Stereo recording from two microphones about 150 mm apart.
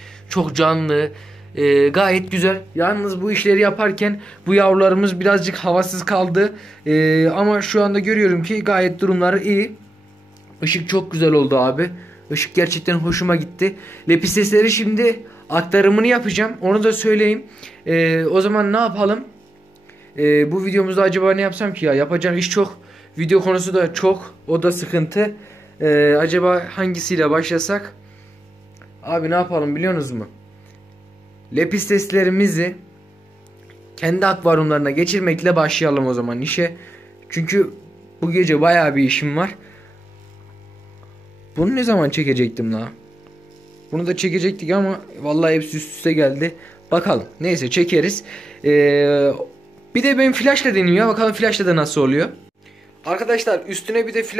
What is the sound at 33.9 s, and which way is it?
A man's voice, 5° left (ahead or behind).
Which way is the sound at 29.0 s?
20° left (ahead or behind).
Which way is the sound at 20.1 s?
15° left (ahead or behind).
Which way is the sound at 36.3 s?
10° left (ahead or behind).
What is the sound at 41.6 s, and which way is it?
Speech, 15° left (ahead or behind).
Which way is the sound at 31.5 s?
10° left (ahead or behind).